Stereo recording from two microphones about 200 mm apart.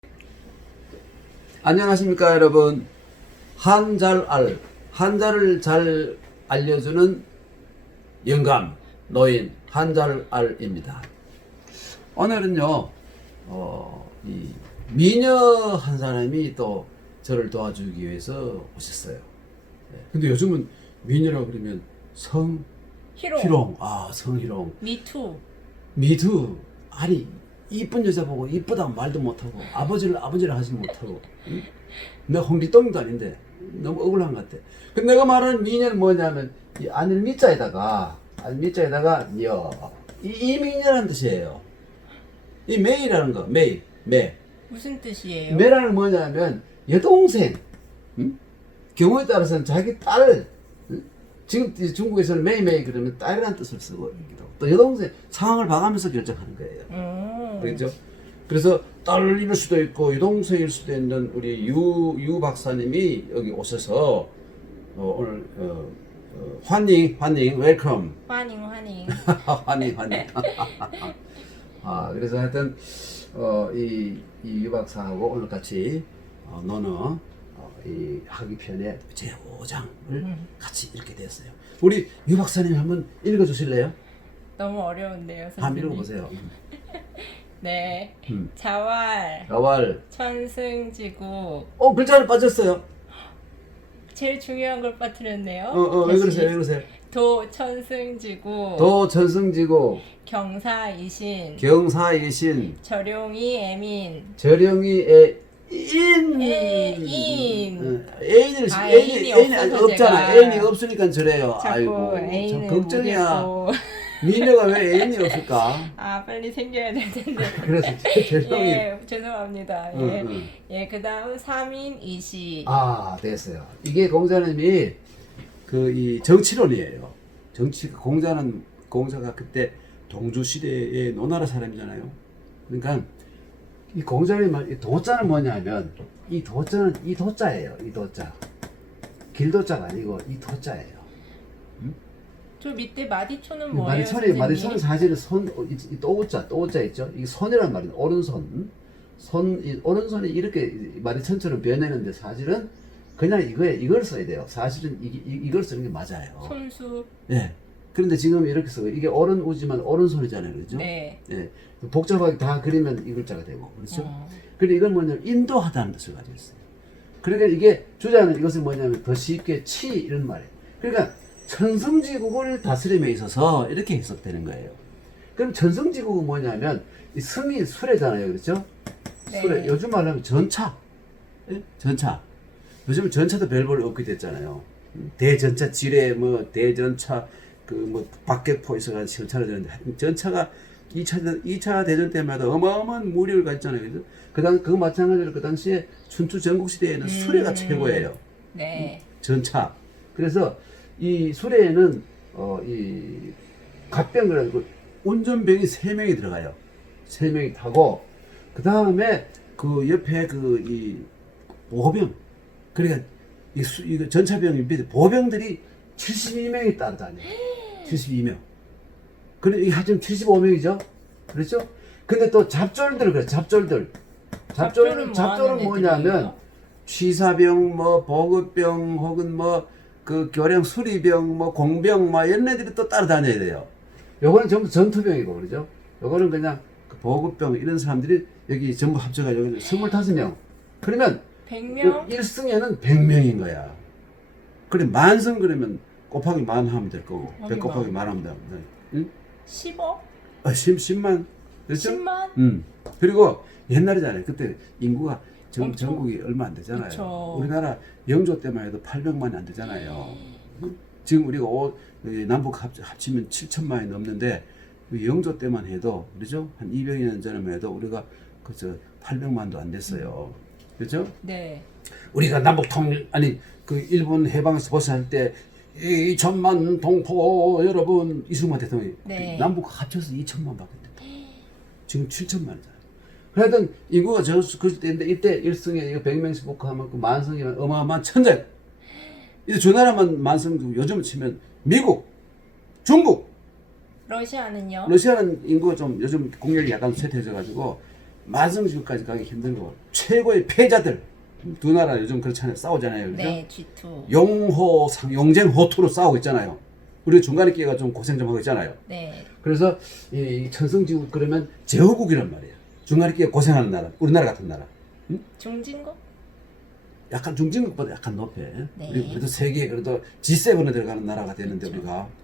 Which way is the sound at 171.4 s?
5° right (ahead or behind).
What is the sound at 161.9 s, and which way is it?
A man's voice, 20° right (ahead or behind).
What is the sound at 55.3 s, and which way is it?
Speech, 25° right (ahead or behind).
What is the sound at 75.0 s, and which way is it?
Speech, 15° right (ahead or behind).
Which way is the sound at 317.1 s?
20° right (ahead or behind).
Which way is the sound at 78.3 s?
15° right (ahead or behind).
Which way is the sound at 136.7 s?
15° right (ahead or behind).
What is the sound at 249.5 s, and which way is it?
Speech, 25° right (ahead or behind).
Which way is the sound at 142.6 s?
25° right (ahead or behind).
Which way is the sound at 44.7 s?
25° right (ahead or behind).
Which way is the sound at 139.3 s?
15° right (ahead or behind).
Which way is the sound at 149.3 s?
20° right (ahead or behind).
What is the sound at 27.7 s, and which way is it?
Speech, 25° right (ahead or behind).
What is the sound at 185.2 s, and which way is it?
Speech, 15° right (ahead or behind).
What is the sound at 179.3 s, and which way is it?
Speech, 15° right (ahead or behind).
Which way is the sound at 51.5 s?
25° right (ahead or behind).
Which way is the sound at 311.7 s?
15° right (ahead or behind).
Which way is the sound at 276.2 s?
15° right (ahead or behind).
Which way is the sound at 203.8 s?
15° right (ahead or behind).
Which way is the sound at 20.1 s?
20° right (ahead or behind).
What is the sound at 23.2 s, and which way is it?
Speech, 25° right (ahead or behind).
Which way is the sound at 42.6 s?
25° right (ahead or behind).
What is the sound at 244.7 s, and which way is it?
Speech, 15° right (ahead or behind).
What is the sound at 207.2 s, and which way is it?
Speech, 10° right (ahead or behind).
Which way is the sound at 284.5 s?
20° right (ahead or behind).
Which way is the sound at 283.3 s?
15° right (ahead or behind).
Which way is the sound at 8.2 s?
20° right (ahead or behind).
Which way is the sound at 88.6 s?
25° right (ahead or behind).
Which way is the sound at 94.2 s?
30° right (ahead or behind).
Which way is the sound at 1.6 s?
20° right (ahead or behind).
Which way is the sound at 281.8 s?
15° right (ahead or behind).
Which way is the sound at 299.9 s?
20° right (ahead or behind).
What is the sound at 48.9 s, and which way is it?
Speech, 25° right (ahead or behind).